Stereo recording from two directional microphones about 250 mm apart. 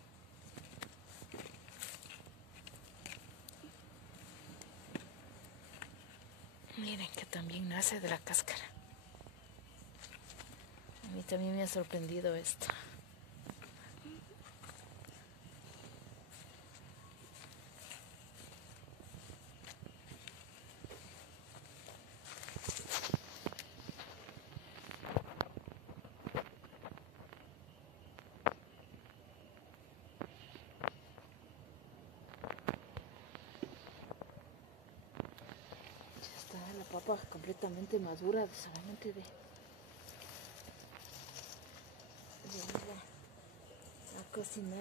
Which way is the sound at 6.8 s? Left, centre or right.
Left.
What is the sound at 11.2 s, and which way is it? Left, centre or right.
Speech, left.